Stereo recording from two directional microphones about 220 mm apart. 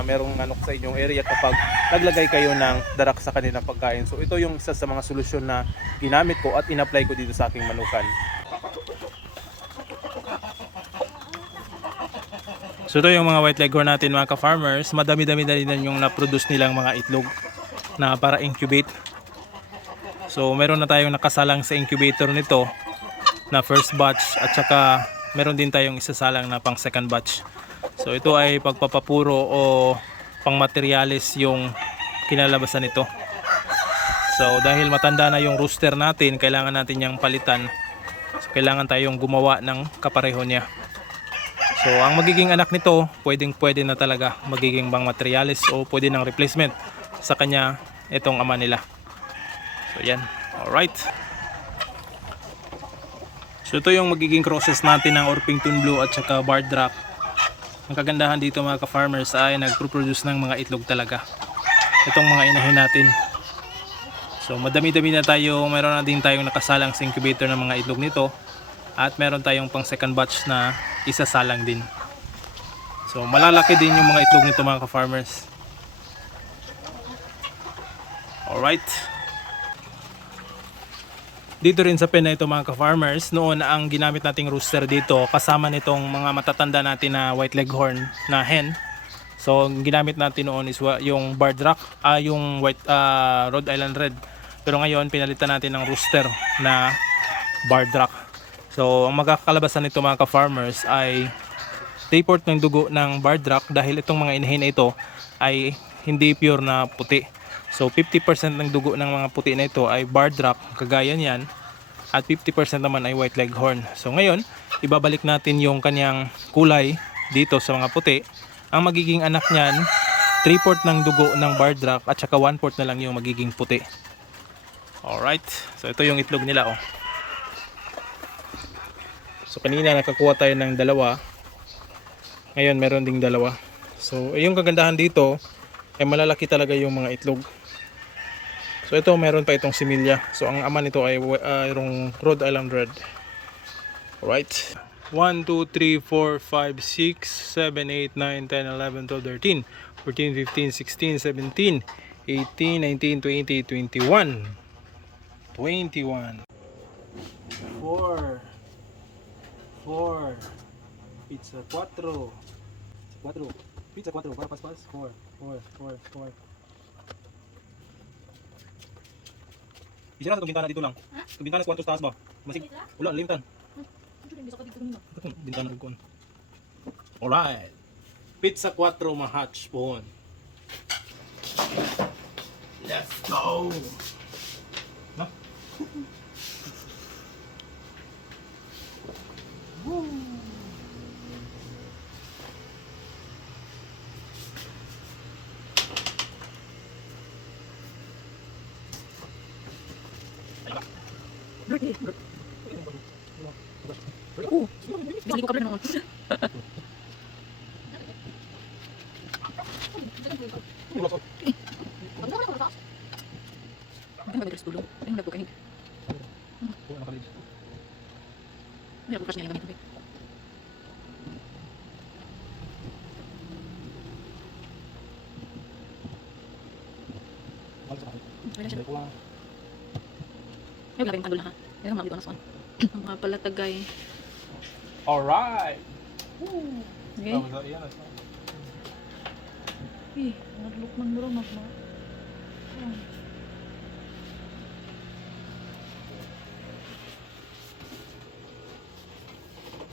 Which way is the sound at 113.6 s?
5° right (ahead or behind).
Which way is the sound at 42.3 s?
10° right (ahead or behind).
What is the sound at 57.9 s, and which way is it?
Speech, centre (ahead or behind).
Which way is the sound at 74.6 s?
Centre (ahead or behind).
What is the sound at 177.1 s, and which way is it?
A man's voice, 30° right (ahead or behind).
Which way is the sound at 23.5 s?
10° right (ahead or behind).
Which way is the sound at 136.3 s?
5° right (ahead or behind).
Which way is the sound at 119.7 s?
25° right (ahead or behind).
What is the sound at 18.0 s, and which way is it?
Speech, 5° right (ahead or behind).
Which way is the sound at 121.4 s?
5° right (ahead or behind).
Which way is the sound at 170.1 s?
30° right (ahead or behind).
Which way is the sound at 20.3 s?
10° right (ahead or behind).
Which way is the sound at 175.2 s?
30° right (ahead or behind).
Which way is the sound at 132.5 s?
5° right (ahead or behind).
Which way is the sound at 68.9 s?
5° right (ahead or behind).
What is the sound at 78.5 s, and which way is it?
Speech, centre (ahead or behind).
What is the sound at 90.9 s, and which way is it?
Speech, 5° right (ahead or behind).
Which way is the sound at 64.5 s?
5° right (ahead or behind).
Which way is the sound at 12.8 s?
5° right (ahead or behind).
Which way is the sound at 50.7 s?
5° right (ahead or behind).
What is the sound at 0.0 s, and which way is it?
Speech, 10° left (ahead or behind).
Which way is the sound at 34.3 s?
5° right (ahead or behind).